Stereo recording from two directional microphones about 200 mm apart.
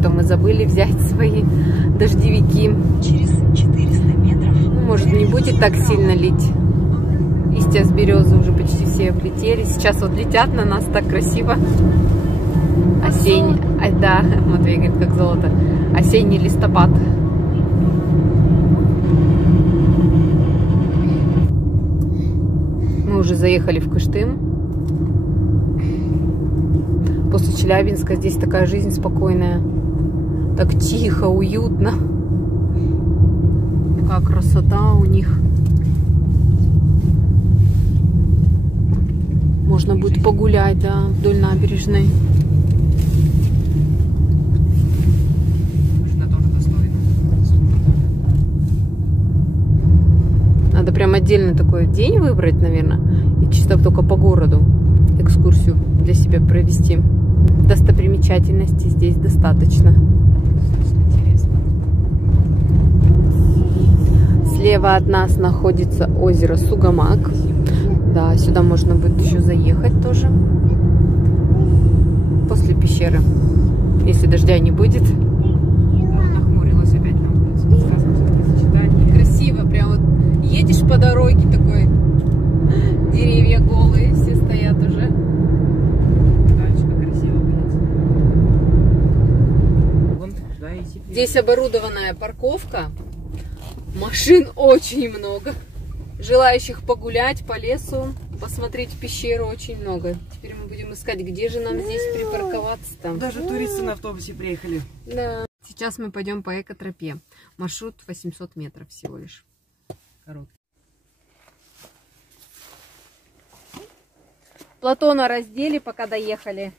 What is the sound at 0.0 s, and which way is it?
Speech, 10° right (ahead or behind).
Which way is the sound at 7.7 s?
10° right (ahead or behind).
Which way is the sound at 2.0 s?
10° right (ahead or behind).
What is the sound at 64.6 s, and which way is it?
A woman's voice, 10° right (ahead or behind).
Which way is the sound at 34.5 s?
10° left (ahead or behind).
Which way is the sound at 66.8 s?
5° right (ahead or behind).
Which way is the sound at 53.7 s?
10° right (ahead or behind).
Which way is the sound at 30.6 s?
15° right (ahead or behind).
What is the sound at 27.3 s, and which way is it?
Speech, 15° right (ahead or behind).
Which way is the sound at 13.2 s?
10° right (ahead or behind).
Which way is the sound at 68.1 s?
20° right (ahead or behind).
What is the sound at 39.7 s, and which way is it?
Speech, 25° right (ahead or behind).